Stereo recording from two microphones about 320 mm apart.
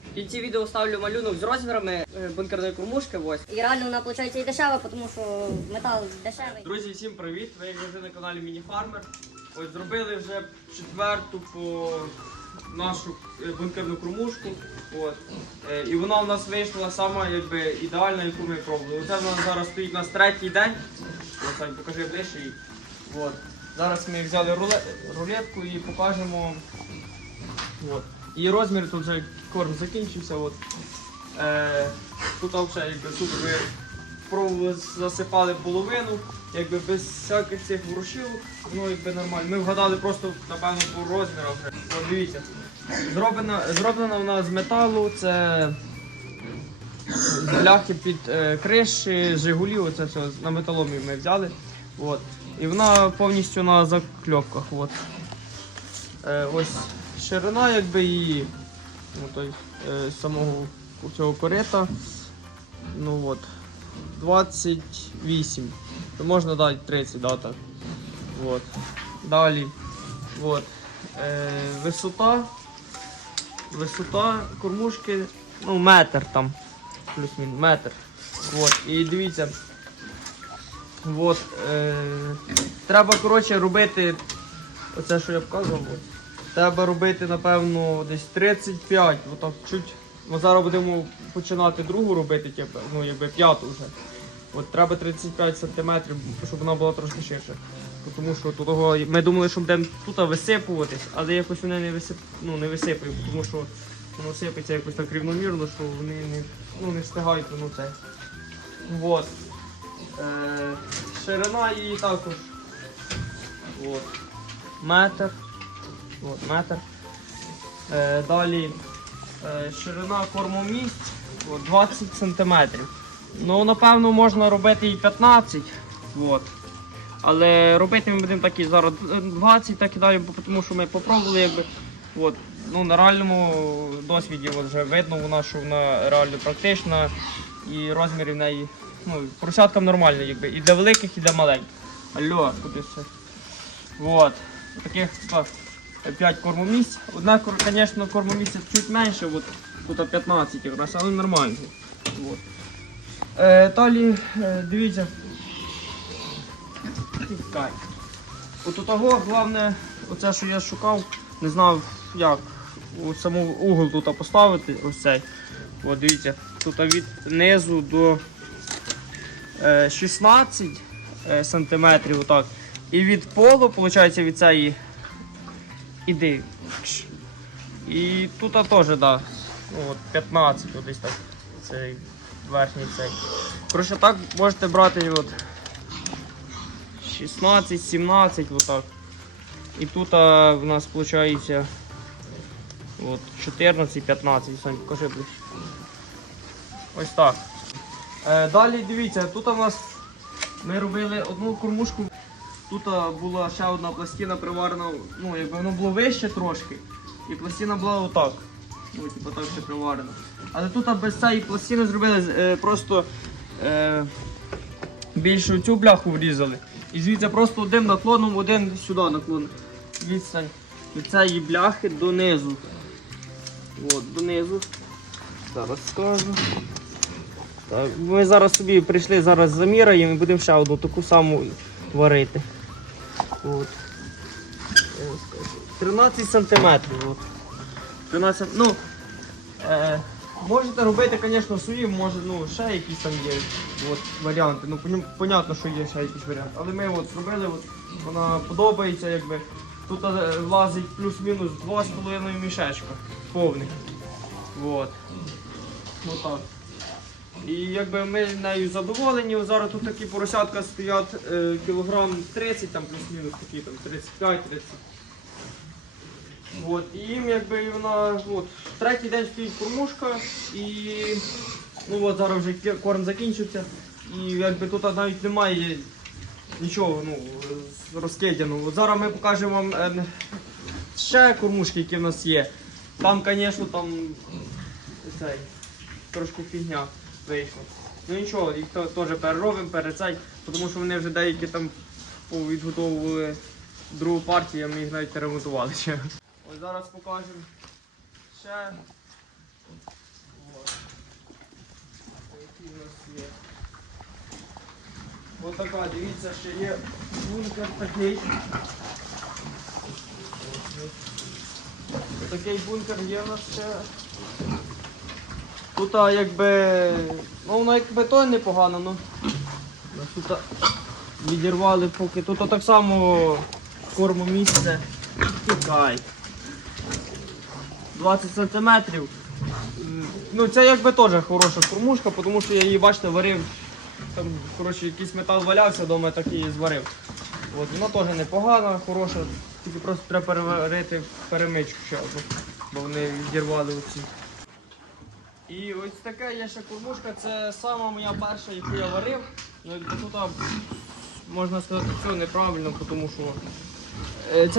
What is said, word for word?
В кінці відео ставлю малюнок з розмірами бункерної кормушки. Ось. І реально вона, виходить, і дешева, тому що метал дешевий. Друзі, всім привіт! Ви вже на каналі Міні-Фармер. Ось зробили вже четверту по нашу бункерну кормушку. От. І вона у нас вийшла сама якби, ідеальна, яку ми пробували. Оце вона зараз стоїть у нас третій день. Ось, Сань, покажи ближче її. От. Зараз ми взяли рулетку і покажемо. От. Її розмір, тут вже корм закінчився. От. Е, тут вже якби, супер, ми пробували, засипали половину, якби без всяких цих ворушилок, ну якби нормально. Ми вгадали просто, напевно, по розмірах. От, дивіться, зроблена, зроблена вона з металу, це бляхи під е, криші, Жигулі, оце все на металомі ми взяли. От. І вона повністю на закльопках. От. Е, ось ширина якби її, ну, той, е, самого цього корита, ну от, двадцять вісім, можна дати тридцять, да, так. От. Далі, от, е, висота, висота кормушки, ну метр там, плюс-мінус, метр. От. І дивіться, от, е, треба, коротше, робити, оце, що я показував, от. Треба робити, напевно, десь тридцять п'ять, отак чуть. Ми зараз будемо починати другу робити, типу, ну якби п'яту вже. От треба тридцять п'ять сантиметрів, щоб вона була трошки ширша. Тому що того, ми думали, що будемо тут висипуватись, але якось вони не висип, ну, не висипають, тому що воно сипеться якось так рівномірно, що вони не, ну, не встигають воно це. От. Е, ширина її також. От. Метр. От, метр. Е, далі е, ширина кормомісць от, двадцять сантиметрів. Ну, напевно, можна робити і п'ятнадцять. От. Але робити ми будемо так і зараз двадцять, так і далі, тому що ми попробували, якби. От. Ну, на реальному досвіді от, вже видно вона, що вона реально практична і розміри в неї, ну, поросяткам нормальні, якби. І для великих, і для маленьких. Алло, куди все. От. Таких так. п'ять кормомісць. Одне, звісно, кормомісця чуть менше, от, тут п'ятнадцять якраз, але нормально. От. Е, далі, е, дивіться. От у того, головне, оце, що я шукав, не знав, як у саму угол тут поставити, ось цей. От, дивіться, тут від низу до е, шістнадцять сантиметрів, отак. І від полу, виходить, від цієї іди. І тут теж, да, от, п'ятнадцять, ось так, цей верхній цей. Коротше, так можете брати от, шістнадцять сімнадцять, отак. І тут а, в нас виходить от, чотирнадцять п'ятнадцять, Сань, покажи ближче. Ось так. Е, далі дивіться, тут у нас ми робили одну кормушку. Тут була ще одна пластина приварена, ну якби воно було вище трошки. І пластина була отак. Ну, типу так ще приварена. Але тут без цієї пластини зробили е, просто е, більшу цю бляху врізали. І звідси просто одним наклоном, один сюди наклон. Відстань від цієї бляхи донизу. От, донизу. Зараз скажу. Так, ми зараз собі прийшли, зараз заміряємо і будемо ще одну таку саму варити. От. тринадцять сантиметрів. От. тринадцять, ну, е, можете робити, звісно, свої, може, ну, ще якісь там є от, варіанти. Ну, понятно, що є ще якісь варіанти. Але ми от зробили, от, вона подобається, якби. Тут влазить плюс-мінус два з половиною мішечка повний. От. Отак. І якби ми нею задоволені. Зараз тут такі поросятка стоять е, кілограм тридцять, там плюс-мінус такі, там тридцять п'ять тридцять. От. І їм якби вона, от, третій день стоїть кормушка і ну от зараз вже корм закінчився. І якби тут навіть немає нічого, ну, розкидяного. От зараз ми покажемо вам е, ще кормушки, які в нас є. Там, звісно, там цей, трошки фігня вийшла. Ну нічого, їх теж переробимо, перецей, тому що вони вже деякі там відготовували другу партію, а ми їх навіть не ремонтували ще. Ось зараз покажемо ще. Ось. Які в нас є. Ось така, дивіться, ще є бункер такий. Ось такий бункер є в нас ще. Тут якби, ну воно якби то непогано, ну. Тут відірвали поки. Тут так само кормомісце. Тікай. двадцять сантиметрів. Ну це якби теж хороша кормушка, тому що я її, бачите, варив. Там, коротше, якийсь метал валявся вдома, так її зварив. От, вона теж непогана, хороша, тільки просто треба переварити перемичку ще одну, бо вони відірвали оці. І ось така є ще кормушка, це сама моя перша, яку я варив. Ну, тут можна сказати, все неправильно, тому що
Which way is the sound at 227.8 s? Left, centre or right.
Right.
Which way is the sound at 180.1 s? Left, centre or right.
Centre.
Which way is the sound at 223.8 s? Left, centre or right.
Centre.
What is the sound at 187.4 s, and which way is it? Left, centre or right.
Speech, right.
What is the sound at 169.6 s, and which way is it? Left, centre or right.
Speech, right.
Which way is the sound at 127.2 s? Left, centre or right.
Right.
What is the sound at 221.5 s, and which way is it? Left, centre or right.
Speech, centre.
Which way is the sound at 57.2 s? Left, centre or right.
Centre.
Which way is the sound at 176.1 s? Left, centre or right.
Right.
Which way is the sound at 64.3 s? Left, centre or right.
Centre.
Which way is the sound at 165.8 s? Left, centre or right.
Right.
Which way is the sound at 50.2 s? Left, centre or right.
Right.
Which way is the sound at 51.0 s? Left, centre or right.
Centre.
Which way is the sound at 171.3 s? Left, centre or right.
Right.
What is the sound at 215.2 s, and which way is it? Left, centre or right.
A man's voice, right.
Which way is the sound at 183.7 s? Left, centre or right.
Centre.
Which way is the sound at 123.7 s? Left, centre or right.
Right.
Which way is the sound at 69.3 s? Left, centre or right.
Centre.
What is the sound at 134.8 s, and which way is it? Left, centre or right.
Speech, right.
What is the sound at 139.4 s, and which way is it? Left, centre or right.
Speech, right.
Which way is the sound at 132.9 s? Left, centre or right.
Right.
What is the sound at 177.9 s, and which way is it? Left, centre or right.
Speech, right.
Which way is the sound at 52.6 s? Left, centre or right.
Centre.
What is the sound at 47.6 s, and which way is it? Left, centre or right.
Speech, centre.